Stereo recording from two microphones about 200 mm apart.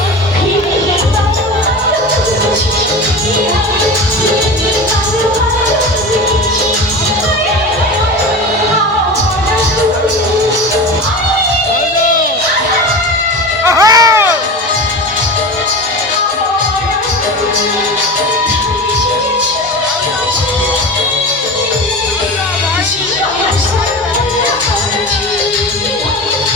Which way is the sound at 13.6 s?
15° right (ahead or behind).